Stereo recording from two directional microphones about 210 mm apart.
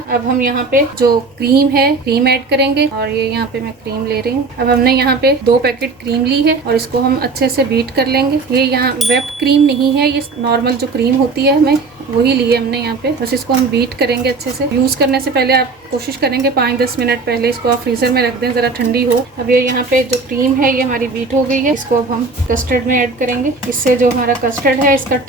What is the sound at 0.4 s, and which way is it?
A woman's voice, 45° right (ahead or behind).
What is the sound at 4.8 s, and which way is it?
A woman's voice, 50° right (ahead or behind).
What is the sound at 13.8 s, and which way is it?
A woman's voice, 50° right (ahead or behind).